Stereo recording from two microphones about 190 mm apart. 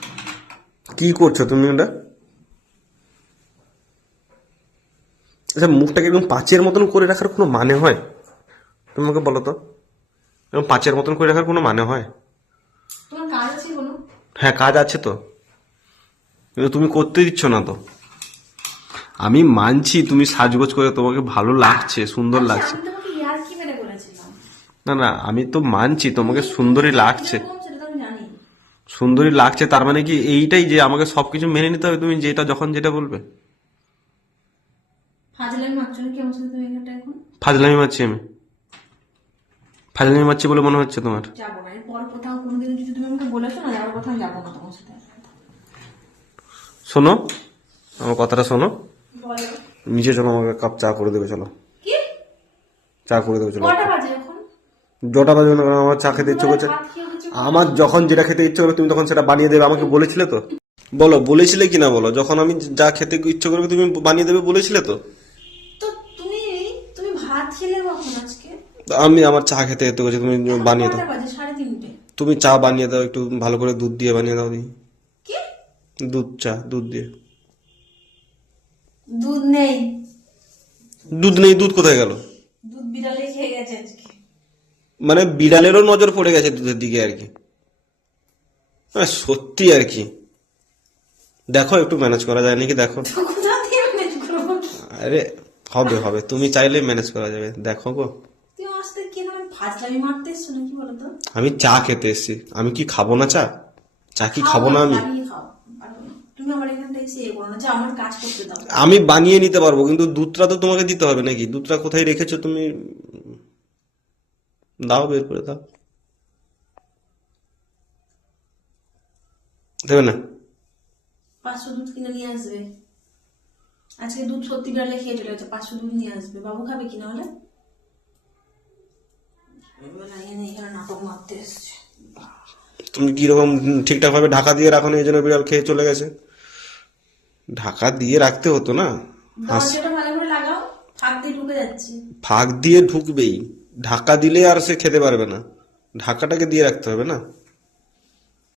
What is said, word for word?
কি করছো তুমি ওটা? আচ্ছা, মুখটাকে একদম পাঁচের মতন করে রাখার কোনো মানে হয়? তোমাকে বলো তো, এবং পাঁচের মতন করে রাখার কোনো মানে হয়? তোমার কাজ আছে কোনো? হ্যাঁ, কাজ আছে তো, কিন্তু তুমি করতে দিচ্ছ না তো। আমি মানছি তুমি সাজগোজ করে তোমাকে ভালো লাগছে, সুন্দর লাগছে। না না, আমি তো মানছি তোমাকে সুন্দরই লাগছে, সুন্দরই লাগছে। তার মানে কি এইটাই যে আমাকে সবকিছু মেনে নিতে হবে তুমি যেটা যখন যেটা বলবে? ফাজলামি মারছি আমি? ফাজলামি মারছি বলে মনে হচ্ছে তোমার? শোনো আমার কথাটা, শোনো, নিচে চলো, আমাকে কাপ চা করে দেবে, চলো চা করে দেবে, চলো। জটা বাজবে না, আমার চা খেতে ইচ্ছে করছে। আমার যখন যেটা খেতে ইচ্ছে করবে তুমি তখন সেটা বানিয়ে দেবে, আমাকে বলেছিলে তো? বলো, বলেছিলে কিনা বলো? যখন আমি যা খেতে ইচ্ছে করবে তুমি বানিয়ে দেবে বলেছিলে তো? আমি আমার চা খেতে যেতে করছি, তুমি বানিয়ে দাও। তুমি চা বানিয়ে দাও, একটু ভালো করে দুধ দিয়ে বানিয়ে দাও। দুধ চা, দুধ দিয়ে। দুধ নেই। দুধ নেই? দুধ কোথায় গেল? দুধ বিড়ালে খেয়ে গেছে আজকে। মানে বিড়ালেরও নজর পড়ে গেছে দুধের দিকে আর কি? সত্যি আর কি, দেখো একটু ম্যানেজ করা যায় নাকি, দেখো। আরে হবে হবে, তুমি চাইলে ম্যানেজ করা যাবে, দেখো গো। আমি চা খেতে এসছি, আমি কি খাবো না চা? চা কি খাবো না আমি? আমি বানিয়ে নিতে পারবো, কিন্তু দুধটা তো তোমাকে দিতে হবে নাকি? দুধটা কোথায় রেখেছো তুমি? দাও, বের করে দাও। দেবে না? পাঁচশো দুধ কিনে নিয়ে আসবে আজকে। দুধ সত্যি বিড়ালে খেয়ে চলে গেছে, পাঁচশো দুধ নিয়ে আসবে। বাবু খাবে কি? না হলে নাটক মারতে এসছে। তুমি কিরকম ঠিকঠাক ভাবে ঢাকা দিয়ে রাখো না, এই জন্য বিড়াল খেয়ে চলে গেছে। ঢাকা দিয়ে রাখতে হতো না? ফাঁক দিয়ে ঢুকবেই, ঢাকা দিলে আর সে খেতে পারবে না। ঢাকাটাকে দিয়ে রাখতে হবে না?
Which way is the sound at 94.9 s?
25° right (ahead or behind).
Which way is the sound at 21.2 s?
Centre (ahead or behind).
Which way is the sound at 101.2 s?
30° right (ahead or behind).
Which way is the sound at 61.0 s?
25° right (ahead or behind).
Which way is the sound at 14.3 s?
5° left (ahead or behind).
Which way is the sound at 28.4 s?
10° right (ahead or behind).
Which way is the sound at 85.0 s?
30° right (ahead or behind).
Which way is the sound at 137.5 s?
25° right (ahead or behind).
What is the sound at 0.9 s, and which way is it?
Speech, 15° right (ahead or behind).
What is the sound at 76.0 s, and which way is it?
A man's voice, 30° right (ahead or behind).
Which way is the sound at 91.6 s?
30° right (ahead or behind).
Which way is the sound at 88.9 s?
30° right (ahead or behind).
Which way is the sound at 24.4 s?
10° right (ahead or behind).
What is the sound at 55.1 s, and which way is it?
A man's voice, 15° right (ahead or behind).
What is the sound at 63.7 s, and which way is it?
A man's voice, 25° right (ahead or behind).